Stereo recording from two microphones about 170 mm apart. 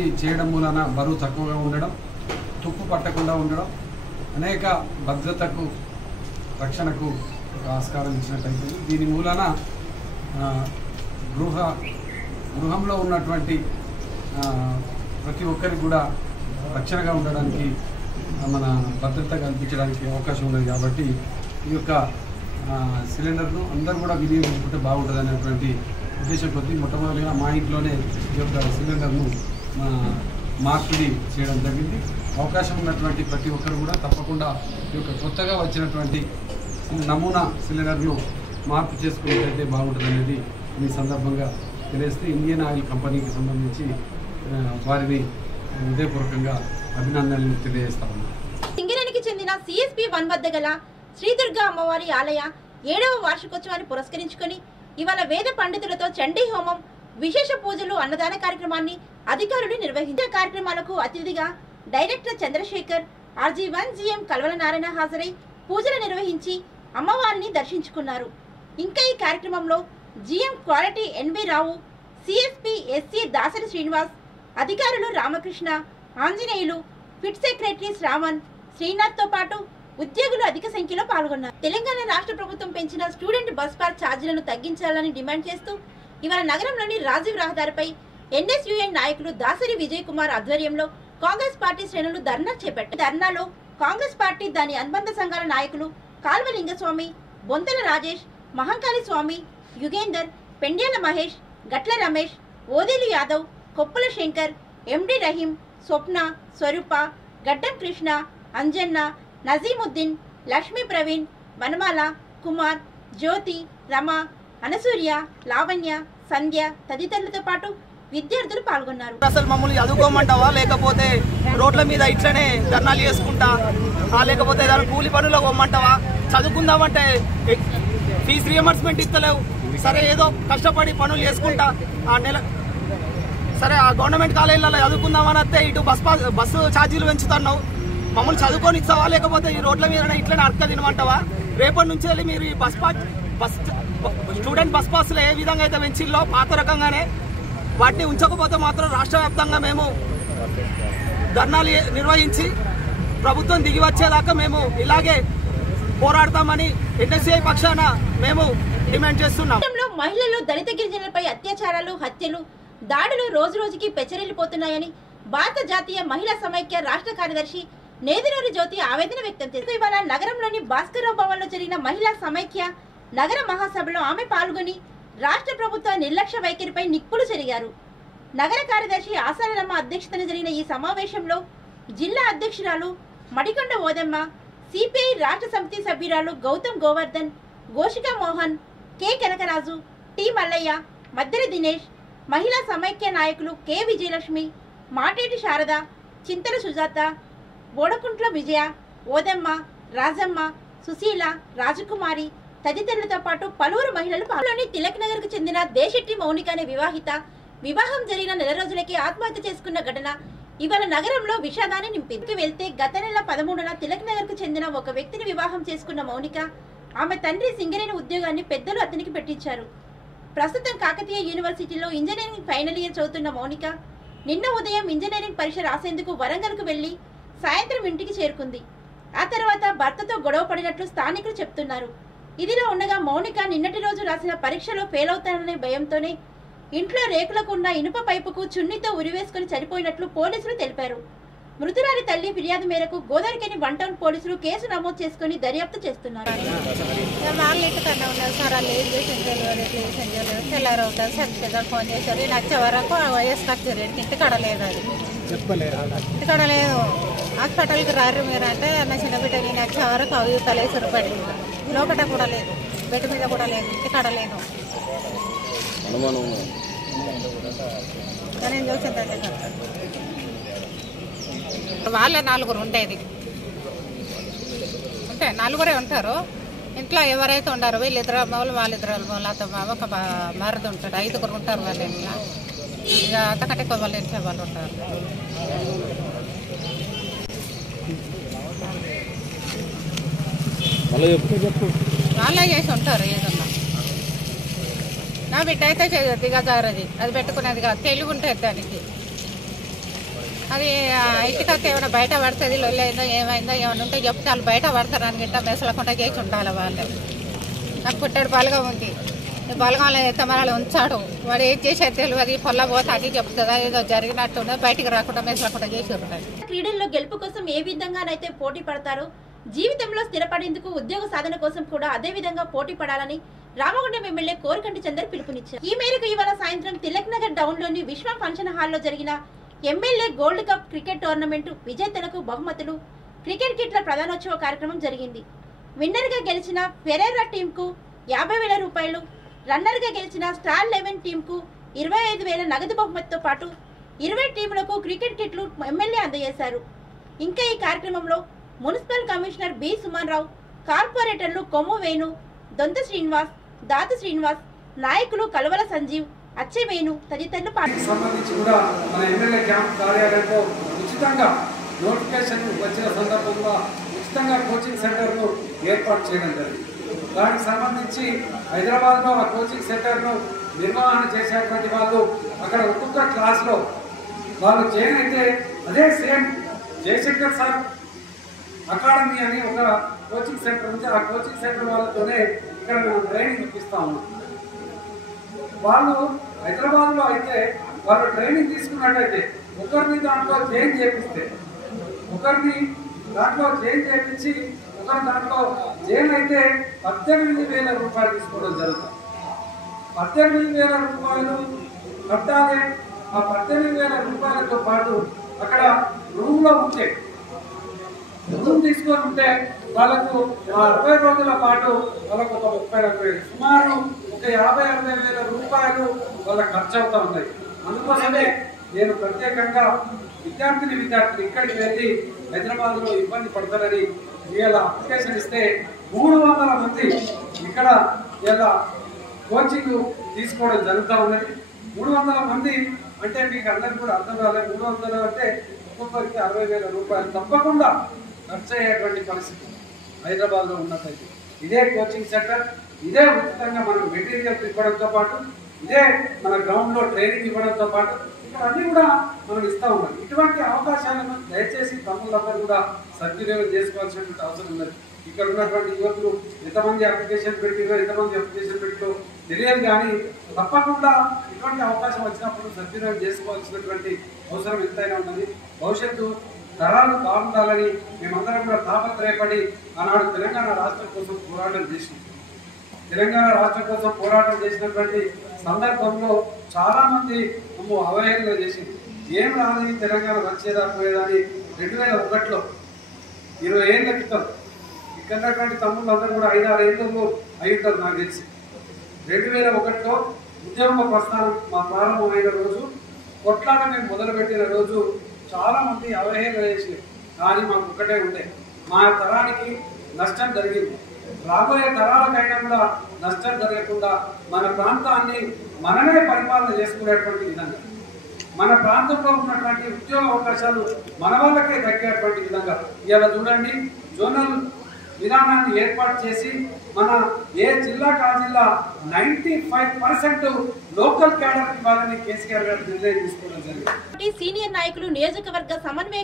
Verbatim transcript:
చేయడం మూలన బరువు తక్కువగా ఉండడం, తుప్పు పట్టకుండా ఉండడం, అనేక భద్రతకు రక్షణకు ఆస్కారం ఇచ్చినట్టయితే దీని మూలన గృహ గృహంలో ఉన్నటువంటి ప్రతి ఒక్కరికి కూడా రక్షణగా ఉండడానికి మన భద్రత కల్పించడానికి అవకాశం ఉంది. కాబట్టి ఈ యొక్క సిలిండర్ను అందరూ కూడా వినియోగించుకుంటే బాగుంటుంది అనేటువంటి ఉద్దేశం కొద్దీ మొట్టమొదటిగా మా ఇంట్లోనే ఈ యొక్క సిలిండర్ను మార్పిడి చేయడం జరిగింది. అవకాశం ఉన్నటువంటి ప్రతి ఒక్కరు కూడా తప్పకుండా ఈ యొక్క కొత్తగా వచ్చినటువంటి నమూనా సిలిండర్ను మార్పు చేసుకున్నట్లయితే బాగుంటుంది అనేది ఈ సందర్భంగా తెలియస్తే ఇండియన్ ఆయిల్ కంపెనీకి సంబంధించి వారిని హృదయపూర్వకంగా అభినందనలు తెలియజేస్తా ఉన్నాను. సింగరేణికి చెందిన సిఎస్పి వన్ వద్ద గల శ్రీదుర్గా అమ్మవారి ఆలయ ఏడవ వార్షికోత్సవాన్ని పురస్కరించుకొని ఇవాళ వేద పండితులతో చండీ హోమం, విశేష పూజలు, అన్నదాన కార్యక్రమాన్ని అధికారులు నిర్వహించే కార్యక్రమాలకు అతిథిగా director Chandrasekhar, RG one GM Kalvala Narayana హాజరై పూజలు నిర్వహించి అమ్మవారిని దర్శించుకున్నారు. ఇంకా ఈ కార్యక్రమంలో జీఎం క్వాలిటీ ఎన్వి రావు, సిఎస్పి ఎస్సీ దాసరి శ్రీనివాస్, అధికారులు రామకృష్ణ, ఆంజనేయులు, ఫిట్ సెక్రటరీ శ్రావణ్, శ్రీనాథ్తో పాటు ఉద్యోగులు అధిక సంఖ్యలో పాల్గొన్నారు. తెలంగాణ రాష్ట్ర ప్రభుత్వం పెంచిన స్టూడెంట్ బస్ పాస్ ఛార్జీలను తగ్గించాలని డిమాండ్ చేస్తూ ఇవాళ నగరంలోని రాజీవ్ రహదారిపై ఎన్ఎస్యుఎన్ నాయకులు దాసరి విజయ్ కుమార్ ఆధ్వర్యంలో కాంగ్రెస్ పార్టీ శ్రేణులు ధర్నా చేపట్టారు. ధర్నాలో కాంగ్రెస్ పార్టీ, దాని అనుబంధ సంఘాల నాయకులు కాల్వ లింగస్వామి, బొంతల రాజేష్, మహంకాళి స్వామి, యుగేందర్, పెండ్యాల మహేష్, గట్ల రమేష్, ఓదేలు యాదవ్, కొప్పుల శంకర్, ఎండి రహీం, స్వప్న, స్వరూప, గడ్డం కృష్ణ, అంజన్న, నజీముద్దీన్, లక్ష్మీ ప్రవీణ్, వనమాల, కుమార్, జ్యోతి, రమ, అనసూర్య, లావణ్య, సంధ్య తదితరులతో పాటు విద్యార్థులు పాల్గొన్నారు. అసలు మమ్మల్ని చదువుకోమంటావా, లేకపోతే రోడ్ల మీద ఇట్లనే ధర్నాలు చేసుకుంటా, లేకపోతే కూలి పనులు పోమంటావా? చదువుకుందామంటే ఫీజు రియంబర్స్మెంట్ ఇస్తలేవు. సరే ఏదో కష్టపడి పనులు చేసుకుంటా ఆ నెల సరే ఆ గవర్నమెంట్ కాలేజీలలో చదువుకుందామని వస్తే ఇటు బస్ బస్సు ఛార్జీలు పెంచుతున్నావు. మమ్మల్ని చదువుకొని ఇస్తావా, లేకపోతే ఈ రోడ్ల మీద ఇట్లనే అడక తినమంటావా? రేపటి నుంచి వెళ్ళి మీరు ఈ bus pass bus student bus పాస్లో ఏ విధంగా అయితే పెంచిల్లో పాత రకంగానే వాటిని ఉంచకపోతే మాత్రం రాష్ట్ర వ్యాప్తంగా మేము ధర్నాలు నిర్వహించి ప్రభుత్వం దిగి వచ్చేదాకా మేము ఇలాగే పోరాడతామని ఎన్ఎస్సీఐ పక్షాన మేము డిమాండ్ చేస్తున్నాం. మహిళలు, దళిత గిరిజనులపై అత్యాచారాలు, హత్యలు, దాడులు రోజు రోజుకి పెచ్చరిల్లిపోతున్నాయని భారత జాతీయ మహిళా సమైక్య రాష్ట్ర కార్యదర్శి నేదునూరి జ్యోతి ఆవేదన వ్యక్తం చేస్తూ ఇవాళ నగరంలోని భాస్కరరావు భవన్లో జరిగిన మహిళా సమైక్య నగర మహాసభలో ఆమె పాల్గొని రాష్ట్ర ప్రభుత్వ నిర్లక్ష్య వైఖరిపై నిప్పులు చెరిగారు. నగర కార్యదర్శి ఆసారమ్మ అధ్యక్షతన జరిగిన ఈ సమావేశంలో జిల్లా అధ్యక్షురాలు మడికొండ ఓదమ్మ, సిపిఐ రాష్ట్ర సమితి సభ్యురాలు గౌతమ్ గోవర్ధన్, గోషికా మోహన్, కె కనకరాజు, టి మల్లయ్య, మద్దెల దినేష్, మహిళా సమైక్య నాయకులు కె విజయలక్ష్మి, మాటేటి శారద, చింతల సుజాత, బోడకుంట్ల విజయ, ఓదమ్మ, రాజమ్మ, సుశీల, రాజకుమారి తదితరులతో పాటు పలువురు మహిళలు పాల్గొని తిలక్ నగర్ కు చెందిన దేశెట్టి మౌనిక అనే వివాహిత వివాహం జరిగిన నెల రోజులకి ఆత్మహత్య చేసుకున్న ఘటన ఇవాళ నగరంలో విషాదాన్ని నింపింది. వెళ్తే గత నెల పదమూడున తిలక్ నగర్ కు చెందిన ఒక వ్యక్తిని వివాహం చేసుకున్న మౌనిక, ఆమె తండ్రి సింగరేణి ఉద్యోగాన్ని పెద్దలు అతనికి పెట్టించారు. ప్రస్తుతం కాకతీయ యూనివర్సిటీలో ఇంజనీరింగ్ ఫైనల్ ఇయర్ చదువుతున్న మౌనిక నిన్న ఉదయం ఇంజనీరింగ్ పరీక్ష రాసేందుకు వరంగల్కు వెళ్లి సాయంత్రం ఇంటికి చేరుకుంది. ఆ తర్వాత భర్తతో గొడవ పడినట్లు స్థానికులు చెప్తున్నారు. ఇదిలో ఉండగా మౌనిక నిన్నటి రోజు రాసిన పరీక్షలో ఫెయిల్ అవుతాననే భయంతోనే ఇంట్లో రేకులకు ఉన్న ఇనుప పైపుకు చున్నీతో ఉరివేసుకుని చనిపోయినట్లు పోలీసులు తెలిపారు. మృతురాలి తల్లి ఫిర్యాదు మేరకు గోదావరికని వన్ టౌన్ పోలీసులు కేసు నమోదు చేసుకుని దర్యాప్తు చేస్తున్నారు. తెల్లారవుతారు సర్టిఫికేట్ ఫోన్ చేశారు. ఇలా వచ్చే వరకు వేసుకొచ్చారు. ఇంటికాడ లేదు, అది ఇంటికాడ లేదు. హాస్పిటల్కి రారు మీరు అంటే నా చిన్న బిడ్డ నేను వచ్చే వరకు అవి తలేసురు పడి లోపల కూడా లేదు, బెడ్ మీద కూడా లేదు, ఇంటికాడ లేదు. నేను చూసిందండి వాళ్ళే నలుగురు ఉండేది. అంటే నలుగురే ఉంటారు ఇంట్లో. ఎవరైతే ఉండారో వీళ్ళిద్దరు అమ్మలు వాళ్ళిద్దరు అమ్మలు అత్త మామ ఒక మరది ఉంటాడు. ఐదుగురు ఉంటారు వాళ్ళ ఇంట్లో. ఇక అంతకంటే ఎక్కువ వాళ్ళ ఇంట్లో వాళ్ళు ఉంటారు. వాళ్ళే చేసి ఉంటారు ఏదన్నా. నా బిడ్డ అయితే దిగజారది, అది పెట్టుకునేది కాదు. తెలివి ఉంటుంది దానికి. అది ఇంటికైతే ఏమైనా బయట పడుతుంది, లొల్లి అయిందో ఏమైందో ఏమైనా ఉంటే చెప్తే వాళ్ళు బయట పడతారు. అని గిట్ట మెసలకుండా చేసి ఉండాలి వాళ్ళే. నాకు పుట్టాడు బలగం ఉంది, బలగంలో అయితే మనల్ని ఉంచాడు. వాడు ఏం చేసేది తెలియదు. పొల్ల పోతే అది చెప్తుందా ఏదో జరిగినట్టు బయటికి రాకుండా మెసలకుండా చేసి ఉంటాయి. క్రీడల్లో గెలుపు కోసం ఏ విధంగానైతే పోటీ పడతారో జీవితంలో స్థిరపడేందుకు ఉద్యోగ సాధన కోసం కూడా అదే విధంగా పోటీ పడాలని రామగుండం ఎమ్మెల్యే కోరికంటి చందర్ పిలుపునిచ్చారు. ఈ మేరకు ఇవాళ సాయంత్రం తిలక్ నగర్ డౌన్ లోని విశ్వ ఫంక్షన్ హాల్లో జరిగిన MLA gold cup cricket tournament విజేతలకు బహుమతులు, క్రికెట్ కిట్ల ప్రధానోత్సవ కార్యక్రమం జరిగింది. విన్నర్ గా గెలిచిన ఫెరేరా టీమ్ కు యాభై వేల రూపాయలు, రన్నర్ గా గెలిచిన స్టార్ లెవెన్ టీమ్ కు ఇరవై ఐదు వేల నగదు బహుమతితో పాటు ఇరవై టీములకు క్రికెట్ కిట్లు ఎమ్మెల్యే అందజేశారు. ఇంకా ఈ కార్యక్రమంలో మున్సిపల్ కమిషనర్ బి సుమన్ రావు, కార్పొరేటర్లు కొమ్ము వేణు, దొంత శ్రీనివాస్, దాత శ్రీనివాస్, నాయకులు కలవల సంజీవ్, అచ్చెవేణు తదితరులు సంబంధించి కూడా మన ఎమ్మెల్యే క్యాంప్ కార్యాలయంలో ఉచితంగా నోటిఫికేషన్ వచ్చిన సందర్భంగా ఉచితంగా కోచింగ్ సెంటర్ను ఏర్పాటు చేయడం జరిగింది. దానికి సంబంధించి హైదరాబాద్లో ఆ కోచింగ్ సెంటర్ను నిర్వహణ చేసేటువంటి వాళ్ళు అక్కడ ఒక్కొక్క క్లాస్లో వాళ్ళు జాయిన్ అయితే అదే సేమ్ జయశంకర్ సార్ అకాడమీ అని ఒక కోచింగ్ సెంటర్ ఉంది. ఆ కోచింగ్ సెంటర్ వాళ్ళతోనే ఇక్కడ మేము ట్రైనింగ్ ఇప్పిస్తా ఉన్నాం. వాళ్ళు హైదరాబాద్లో అయితే వాళ్ళు ట్రైనింగ్ తీసుకున్నట్టయితే ఒకరిని దాంట్లో జాయిన్ చేపిస్తే ఒకరిని దాంట్లో జాయిన్ చేయించి ఒకరి దాంట్లో జాయిన్ అయితే పద్దెనిమిది వేల రూపాయలు తీసుకోవడం జరుగుతుంది. పద్దెనిమిది వేల రూపాయలు కట్టాలి. ఆ పద్దెనిమిది వేల రూపాయలతో పాటు అక్కడ రూమ్లో ఉంటే రూమ్ తీసుకొని ఉంటే వాళ్ళకు అరవై రోజుల పాటు వాళ్ళకు ఒక ముప్పై సుమారు ఒక యాభై అరవై వేల రూపాయలు వాళ్ళ ఖర్చు అవుతా ఉన్నాయి. అందుకోసమే నేను ప్రత్యేకంగా విద్యార్థిని విద్యార్థులు ఇక్కడికి వెళ్ళి హైదరాబాద్లో ఇబ్బంది పడతారని ఇవాళ అప్లికేషన్ ఇస్తే మూడు వందల మంది ఇక్కడ ఇలా కోచింగ్ తీసుకోవడం జరుగుతూ ఉన్నది. మూడు వందల మంది అంటే మీకు అందరికీ కూడా అర్థం కాలేదు. మూడు వందలు అంటే ఒక్కొక్కరికి అరవై వేల రూపాయలు తప్పకుండా ఖర్చు అయ్యేటువంటి పరిస్థితి హైదరాబాద్లో ఉన్నట్టయితే ఇదే కోచింగ్ సెంటర్, ఇదే ఉచితంగా మనం మెటీరియల్స్ ఇవ్వడంతో పాటు ఇదే మన గ్రౌండ్లో ట్రైనింగ్ ఇవ్వడంతో పాటు ఇక్కడ అన్నీ కూడా మనం ఇస్తూ ఉన్నాం. ఇటువంటి అవకాశాలను దయచేసి తమ్ముళ్ళందరూ కూడా సద్వినియోగం చేసుకోవాల్సినటువంటి అవసరం ఉన్నది. ఇక్కడ ఉన్నటువంటి యువకులు ఎంతమంది అప్లికేషన్ పెట్టిరో ఎంతమంది అప్లికేషన్ పెట్టిరో తెలియదు, కానీ తప్పకుండా ఇటువంటి అవకాశం వచ్చినప్పుడు సద్వినియోగం చేసుకోవాల్సినటువంటి అవసరం ఎంతైనా ఉన్నది. భవిష్యత్తు తరాలు బాగుండాలని మేమందరం కూడా తాపత్రయపడి ఆనాడు తెలంగాణ రాష్ట్రం కోసం పోరాటం చేసినాం. తెలంగాణ రాష్ట్రం కోసం పోరాటం చేసినటువంటి సందర్భంలో చాలామంది మేము అవహేళన చేసింది. ఏం రాదని తెలంగాణ వచ్చేదా పోయేదని రెండు వేల ఒకటిలో ఇరవై ఏళ్ళ క్రితం ఇక్కడటువంటి తమ్ముళ్ళు అందరూ కూడా ఐదారు ఏళ్ళలో అయి ఉంటారు నాకు తెలిసి. రెండు వేల ఒకటిలో ఉద్యమ ప్రస్థానం మా ప్రారంభమైన రోజు, కొట్లాట మేము మొదలుపెట్టిన రోజు చాలామంది అవహేళన చేసి, కానీ మాకు ఒక్కటే ఉండే, మా తరానికి నష్టం జరిగింది, రాబోయే తరాలకైనా కూడా నష్టం జరగకుండా మన ప్రాంతాన్ని మనమే పరిపాలన చేసుకునేటువంటి విధంగా, మన ప్రాంతంలో ఉన్నటువంటి ఉద్యోగ అవకాశాలు మన వాళ్ళకే దక్కేటువంటి విధంగా ఇవాళ చూడండి జోనల్ విధానాన్ని ఏర్పాటు చేసి మన ఏ జిల్లాకు ఆ జిల్లా ninety five percent local cadre ఇవ్వాలని కేసీఆర్ గారు నిర్ణయం తీసుకోవడం జరిగింది. సీనియర్ నాయకులు, నియోజకవర్గ సమన్వయ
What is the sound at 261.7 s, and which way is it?
Speech, 15° right (ahead or behind).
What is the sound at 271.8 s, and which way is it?
Speech, 5° right (ahead or behind).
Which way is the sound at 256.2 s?
10° right (ahead or behind).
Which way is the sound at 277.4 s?
10° right (ahead or behind).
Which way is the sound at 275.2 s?
10° right (ahead or behind).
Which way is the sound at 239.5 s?
Centre (ahead or behind).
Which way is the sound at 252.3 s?
10° right (ahead or behind).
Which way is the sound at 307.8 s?
10° right (ahead or behind).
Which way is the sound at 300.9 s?
10° right (ahead or behind).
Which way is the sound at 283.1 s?
5° right (ahead or behind).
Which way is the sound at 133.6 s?
10° left (ahead or behind).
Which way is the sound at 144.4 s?
10° left (ahead or behind).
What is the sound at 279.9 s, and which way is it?
Speech, 10° right (ahead or behind).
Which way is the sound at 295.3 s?
10° right (ahead or behind).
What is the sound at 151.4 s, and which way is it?
Speech, 5° left (ahead or behind).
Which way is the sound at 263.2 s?
10° right (ahead or behind).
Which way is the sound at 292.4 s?
10° right (ahead or behind).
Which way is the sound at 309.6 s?
15° right (ahead or behind).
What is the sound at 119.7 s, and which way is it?
Speech, 5° left (ahead or behind).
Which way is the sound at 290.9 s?
45° left (ahead or behind).